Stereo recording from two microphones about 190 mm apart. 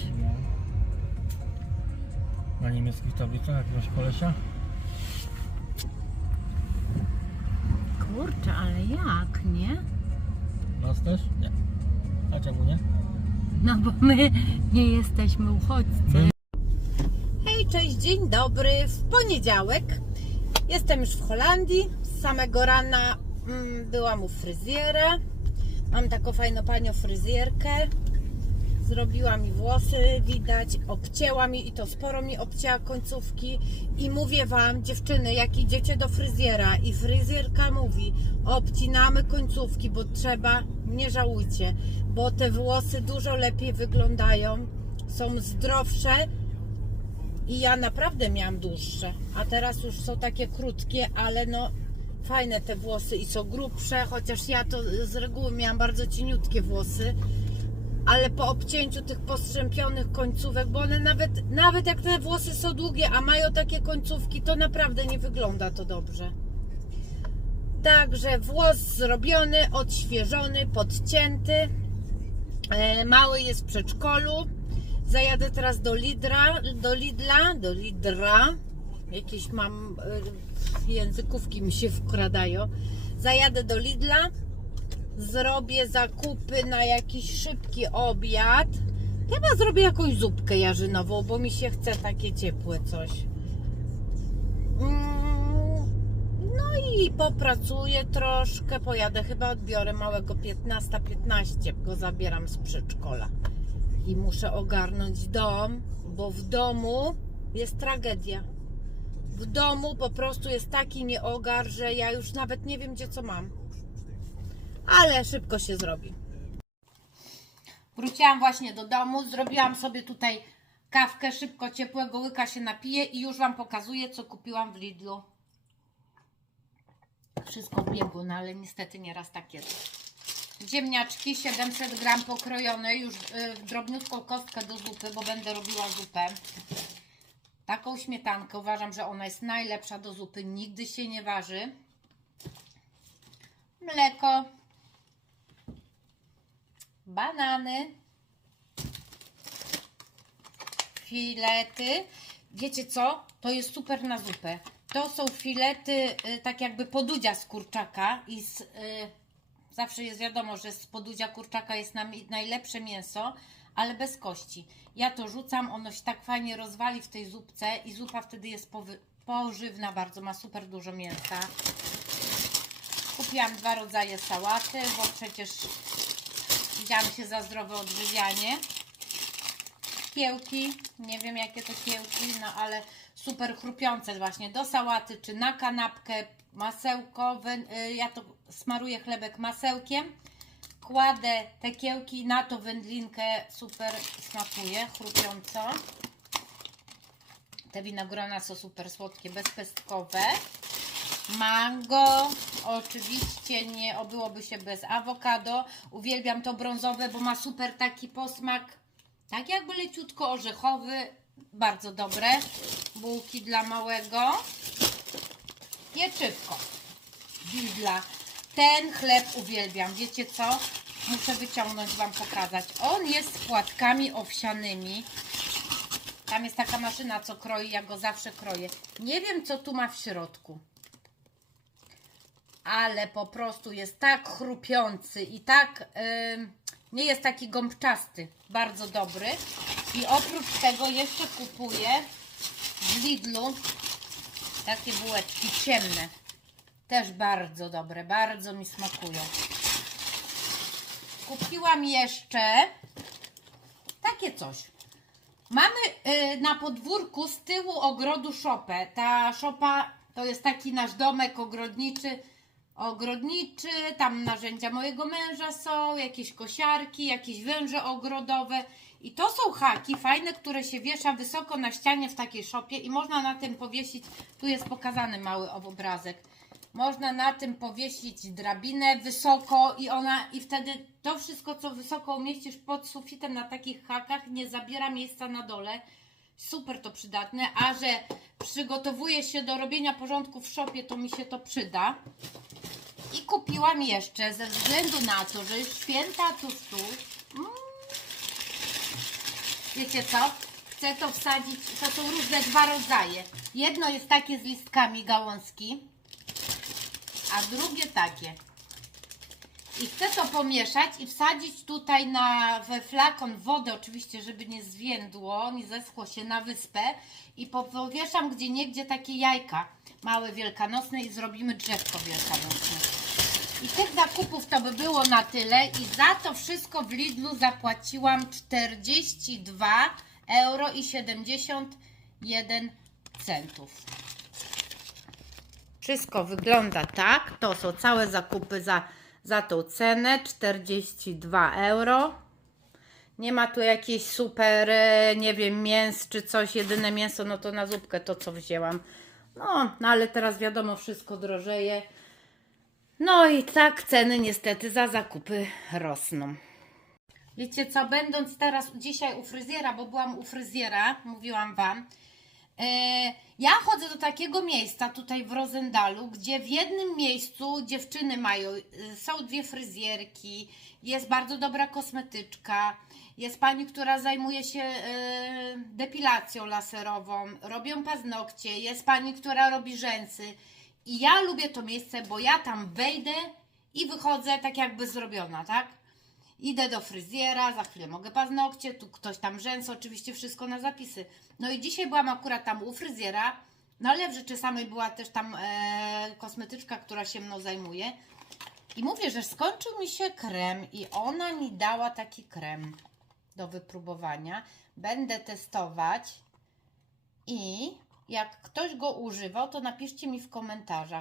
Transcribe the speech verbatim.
Na niemieckich tablicach jakiegoś kolesia? Kurczę, ale jak, nie? Nas też? Nie. A czemu nie? No bo my nie jesteśmy uchodźcy. My... Hej, cześć, dzień dobry. W poniedziałek jestem już w Holandii. Z samego rana mm, byłam u fryzjera. Mam taką fajną panią fryzjerkę. Zrobiła mi włosy, widać, obcięła mi i to sporo mi obcięła końcówki. I mówię wam, dziewczyny, jak idziecie do fryzjera i fryzjerka mówi, obcinamy końcówki, bo trzeba, nie żałujcie, bo te włosy dużo lepiej wyglądają, są zdrowsze i ja naprawdę miałam dłuższe, a teraz już są takie krótkie, ale no fajne te włosy i są grubsze, chociaż ja to z reguły miałam bardzo cieniutkie włosy. Ale po obcięciu tych postrzępionych końcówek, bo one nawet, nawet jak te włosy są długie, a mają takie końcówki, to naprawdę nie wygląda to dobrze. Także włos zrobiony, odświeżony, podcięty. E, mały jest w przedszkolu. Zajadę teraz do Lidra, do Lidla, do Lidra. Jakieś mam e, językówki mi się wkradają. Zajadę do Lidla. Zrobię zakupy na jakiś szybki obiad. Chyba zrobię jakąś zupkę jarzynową, bo mi się chce takie ciepłe coś. No i popracuję troszkę. Pojadę, chyba odbiorę małego piętnaście piętnaście, go zabieram z przedszkola. I muszę ogarnąć dom, bo w domu jest tragedia. W domu po prostu jest taki nieogar, że ja już nawet nie wiem, gdzie co mam. Ale szybko się zrobi. Wróciłam właśnie do domu, zrobiłam sobie tutaj kawkę, szybko ciepłego łyka się napiję i już wam pokazuję, co kupiłam w Lidlu. Wszystko biegło, no ale niestety nieraz tak jest. Ziemniaczki siedemset gram pokrojone, już w drobniutką kostkę do zupy, bo będę robiła zupę. Taką śmietankę, uważam, że ona jest najlepsza do zupy, nigdy się nie waży. Mleko. Banany, filety. Wiecie co? To jest super na zupę. To są filety y, tak jakby podudzia z kurczaka i z, y, zawsze jest wiadomo, że z podudzia kurczaka jest nam najlepsze mięso, ale bez kości. Ja to rzucam, ono się tak fajnie rozwali w tej zupce i zupa wtedy jest pożywna bardzo, ma super dużo mięsa. Kupiłam dwa rodzaje sałaty, bo przecież wzięłam się za zdrowe odżywianie. Kiełki, nie wiem jakie to kiełki, no ale super chrupiące właśnie do sałaty czy na kanapkę, masełko. Ja to smaruję chlebek masełkiem, kładę te kiełki na to wędlinkę, super smakuje, chrupiąco. Te winogrona są super słodkie, bezpestkowe. Mango, oczywiście nie obyłoby się bez awokado. Uwielbiam to brązowe, bo ma super taki posmak, tak jakby leciutko orzechowy. Bardzo dobre. Bułki dla małego. Pieczywko. Bibla. Ten chleb uwielbiam. Wiecie co? Muszę wyciągnąć, Wam pokazać. On jest z płatkami owsianymi. Tam jest taka maszyna, co kroi. Ja go zawsze kroję. Nie wiem, co tu ma w środku. Ale po prostu jest tak chrupiący i tak yy, nie jest taki gąbczasty. Bardzo dobry. I oprócz tego jeszcze kupuję z Lidlu takie bułeczki ciemne. Też bardzo dobre. Bardzo mi smakują. Kupiłam jeszcze takie coś. Mamy yy, na podwórku z tyłu ogrodu szopę. Ta szopa to jest taki nasz domek ogrodniczy. Ogrodniczy, tam narzędzia mojego męża są, jakieś kosiarki, jakieś węże ogrodowe. I to są haki fajne, które się wiesza wysoko na ścianie w takiej szopie i można na tym powiesić, tu jest pokazany mały obrazek. Można na tym powiesić drabinę wysoko i ona i wtedy to wszystko, co wysoko umieścisz pod sufitem na takich hakach, nie zabiera miejsca na dole. Super to przydatne, a że przygotowuję się do robienia porządku w szopie, to mi się to przyda. I kupiłam jeszcze, ze względu na to, że już święta tuż tuż. Mm, wiecie co? Chcę to wsadzić, to są różne dwa rodzaje. Jedno jest takie z listkami, gałązki, a drugie takie. I chcę to pomieszać i wsadzić tutaj na, we flakon wodę, oczywiście, żeby nie zwiędło, nie zeschło się, na wyspę. I powieszam gdzie niegdzie takie jajka małe wielkanocne i zrobimy drzewko wielkanocne. I tych zakupów to by było na tyle. I za to wszystko w Lidlu zapłaciłam czterdzieści dwa euro i siedemdziesiąt jeden centów. Wszystko wygląda tak. To są całe zakupy za, za tą cenę. czterdzieści dwa euro. Nie ma tu jakiejś super, nie wiem, mięs czy coś. Jedyne mięso, no to na zupkę to, co wzięłam. No, no ale teraz wiadomo, wszystko drożeje. No i tak ceny niestety za zakupy rosną. Wiecie co, będąc teraz dzisiaj u fryzjera, bo byłam u fryzjera, mówiłam Wam, yy, ja chodzę do takiego miejsca tutaj w Rozendalu, gdzie w jednym miejscu dziewczyny mają, yy, są dwie fryzjerki, jest bardzo dobra kosmetyczka, jest pani, która zajmuje się yy, depilacją laserową, robią paznokcie, jest pani, która robi rzęsy. I ja lubię to miejsce, bo ja tam wejdę i wychodzę tak jakby zrobiona, tak? Idę do fryzjera, za chwilę mogę paznokcie, tu ktoś tam rzęsy, oczywiście wszystko na zapisy. No i dzisiaj byłam akurat tam u fryzjera, no ale w rzeczy samej była też tam e, kosmetyczka, która się mną zajmuje. I mówię, że skończył mi się krem i ona mi dała taki krem do wypróbowania. Będę testować i jak ktoś go używał, to napiszcie mi w komentarzach.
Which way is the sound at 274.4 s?
5° left (ahead or behind).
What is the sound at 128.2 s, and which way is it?
A woman's voice, 5° left (ahead or behind).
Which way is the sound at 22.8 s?
20° left (ahead or behind).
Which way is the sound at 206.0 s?
5° left (ahead or behind).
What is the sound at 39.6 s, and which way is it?
Speech, 20° left (ahead or behind).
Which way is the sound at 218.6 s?
Centre (ahead or behind).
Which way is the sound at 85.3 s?
20° left (ahead or behind).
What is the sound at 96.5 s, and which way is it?
Vehicle, 20° left (ahead or behind).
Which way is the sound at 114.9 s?
20° left (ahead or behind).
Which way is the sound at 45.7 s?
20° left (ahead or behind).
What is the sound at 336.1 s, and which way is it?
Speech, 5° left (ahead or behind).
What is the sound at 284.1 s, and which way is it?
Speech, 5° right (ahead or behind).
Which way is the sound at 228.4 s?
Centre (ahead or behind).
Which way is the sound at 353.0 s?
5° right (ahead or behind).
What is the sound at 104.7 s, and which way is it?
Speech, 20° left (ahead or behind).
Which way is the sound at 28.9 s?
25° left (ahead or behind).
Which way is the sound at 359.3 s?
Centre (ahead or behind).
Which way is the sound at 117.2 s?
Centre (ahead or behind).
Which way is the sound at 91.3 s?
20° left (ahead or behind).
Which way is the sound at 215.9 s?
5° right (ahead or behind).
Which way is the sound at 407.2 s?
5° right (ahead or behind).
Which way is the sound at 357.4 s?
10° left (ahead or behind).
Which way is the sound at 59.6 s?
20° left (ahead or behind).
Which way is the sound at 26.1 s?
20° left (ahead or behind).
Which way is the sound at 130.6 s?
Centre (ahead or behind).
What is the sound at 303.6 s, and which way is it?
A woman's voice, 10° left (ahead or behind).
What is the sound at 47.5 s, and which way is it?
Speech, 20° left (ahead or behind).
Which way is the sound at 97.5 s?
20° left (ahead or behind).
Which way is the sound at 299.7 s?
5° left (ahead or behind).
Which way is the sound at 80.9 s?
15° left (ahead or behind).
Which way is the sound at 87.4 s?
20° left (ahead or behind).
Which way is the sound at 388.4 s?
Centre (ahead or behind).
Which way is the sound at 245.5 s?
5° left (ahead or behind).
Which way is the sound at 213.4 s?
Centre (ahead or behind).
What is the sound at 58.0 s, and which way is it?
Speech, 20° left (ahead or behind).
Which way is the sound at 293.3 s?
Centre (ahead or behind).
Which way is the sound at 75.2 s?
15° left (ahead or behind).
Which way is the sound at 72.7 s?
20° left (ahead or behind).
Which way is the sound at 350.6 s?
25° left (ahead or behind).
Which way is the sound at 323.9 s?
10° left (ahead or behind).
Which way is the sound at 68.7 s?
20° left (ahead or behind).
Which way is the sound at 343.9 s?
Centre (ahead or behind).